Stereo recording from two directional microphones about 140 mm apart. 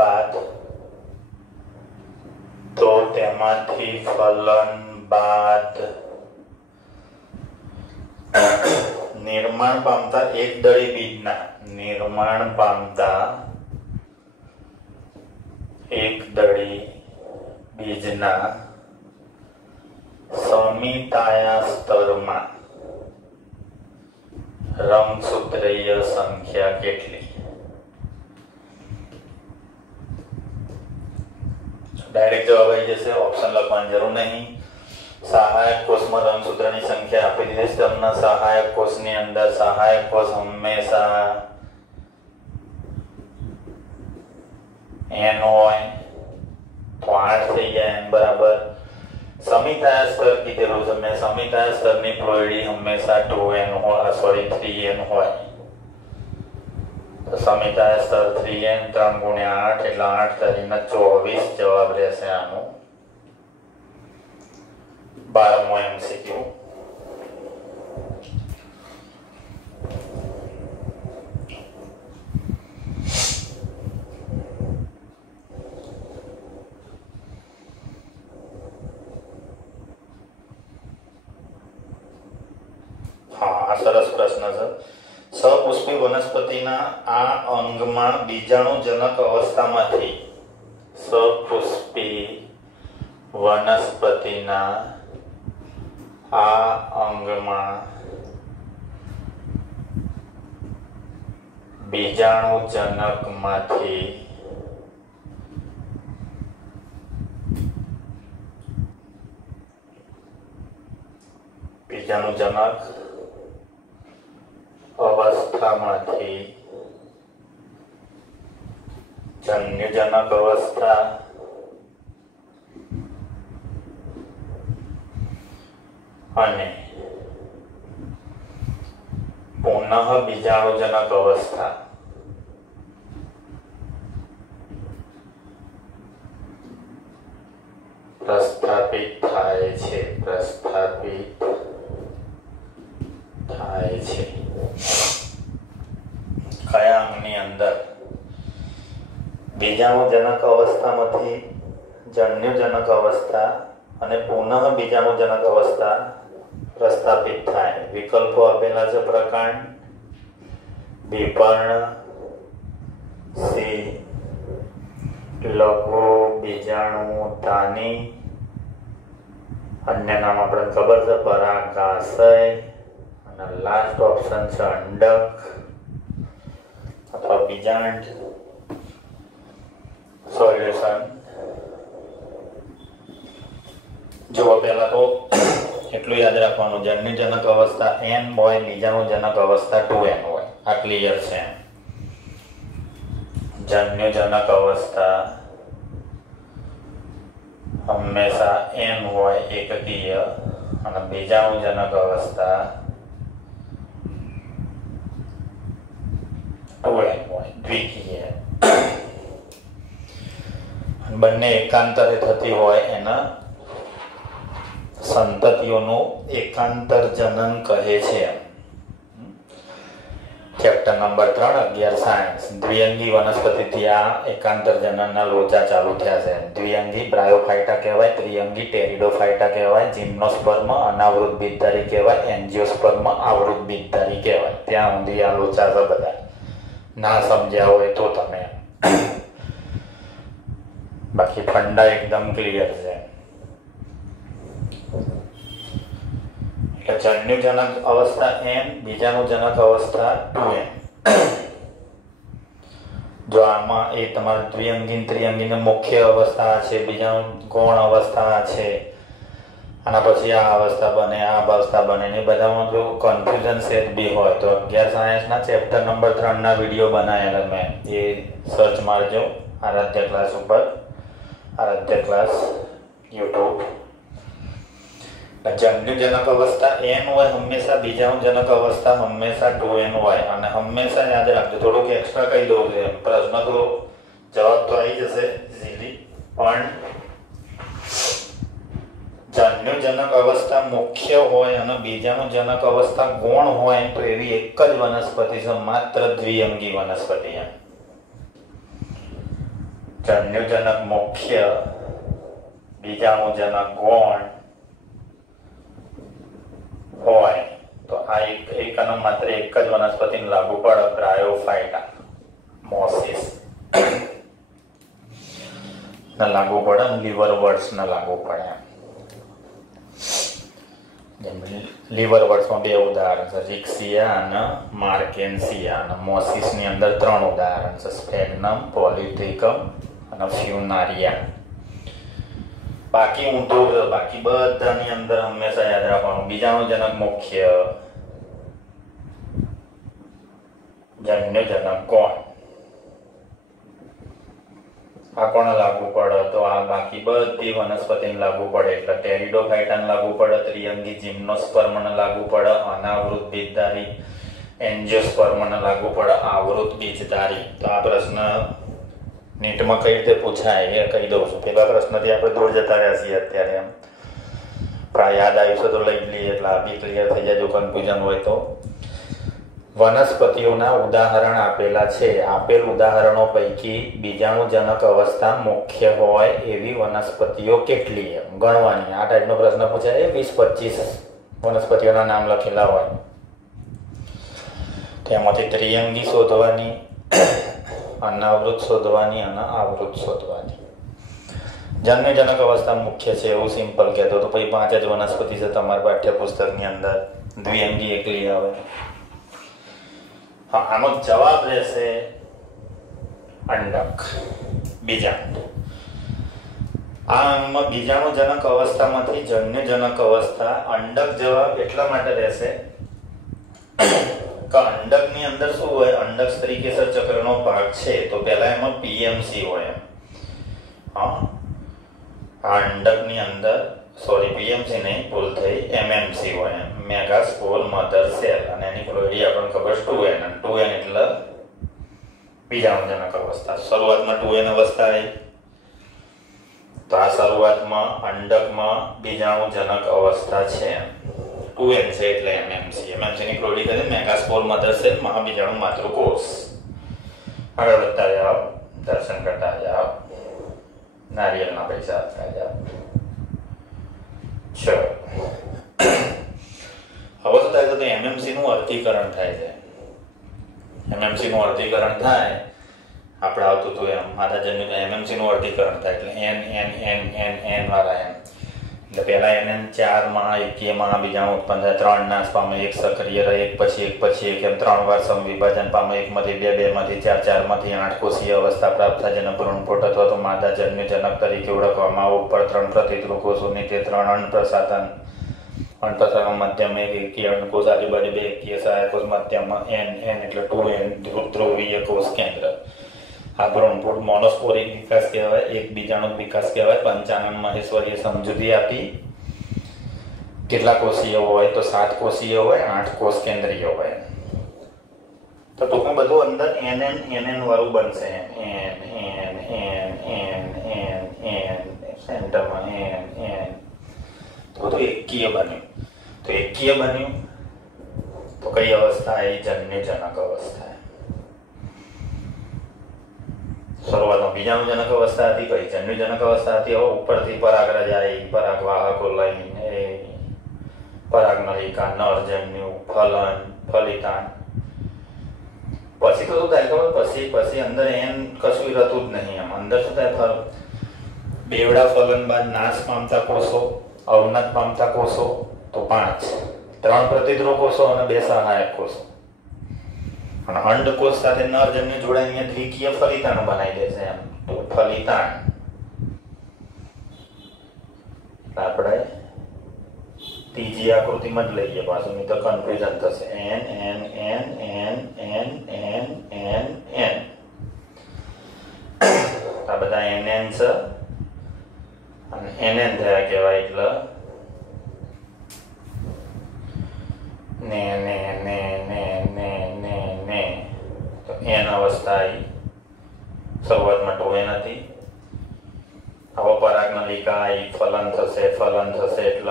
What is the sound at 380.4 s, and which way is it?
Speech, 35° right (ahead or behind).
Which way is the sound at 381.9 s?
35° right (ahead or behind).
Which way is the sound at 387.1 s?
30° right (ahead or behind).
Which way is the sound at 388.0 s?
30° right (ahead or behind).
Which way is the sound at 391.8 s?
25° right (ahead or behind).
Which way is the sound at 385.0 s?
30° right (ahead or behind).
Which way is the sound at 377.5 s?
35° right (ahead or behind).